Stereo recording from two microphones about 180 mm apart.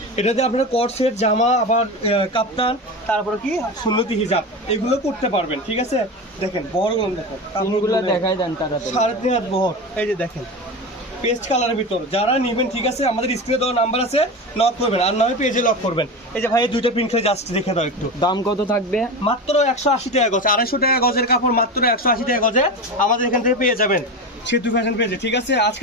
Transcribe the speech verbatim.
এটাতে আপনার কট সেট, জামা, আবার কাপ্তান, তারপরে কি সুন্নতি হিজাব এগুলো করতে পারবেন। ঠিক আছে, দেখেন বহরগুলো দেখেন, কাপড়গুলো দেখাই দেন তারা সাড়ে তিন হাত বহর। এই যে দেখেন পেস্ট কালারের ভিতর যারা নেবেন, ঠিক আছে, আমাদের স্ক্রিনে দেওয়া নাম্বার আছে, নক করবেন, আর নয় পেজে লক করবেন। এই যে ভাই দুইটা প্রিন্ট জাস্ট দেখে দাও একটু। দাম কত থাকবে? মাত্র একশো আশি টাকা গজ, আড়াইশো টাকা গজের কাপড় মাত্র একশো আশি টাকা গজে আমাদের এখান থেকে পেয়ে যাবেন সেতু ফ্যাশন পেজে। ঠিক আছে, আজকে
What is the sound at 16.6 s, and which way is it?
A man's voice, 30° left (ahead or behind).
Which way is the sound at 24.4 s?
80° left.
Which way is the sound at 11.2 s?
40° left (ahead or behind).